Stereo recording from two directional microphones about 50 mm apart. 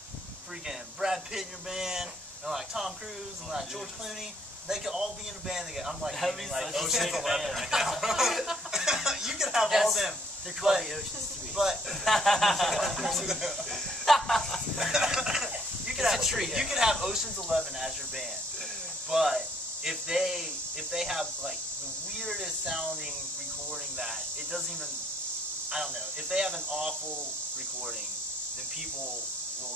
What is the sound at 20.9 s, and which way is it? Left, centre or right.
Speech, centre.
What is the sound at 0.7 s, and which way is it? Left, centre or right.
Speech, centre.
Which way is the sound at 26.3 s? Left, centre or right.
Centre.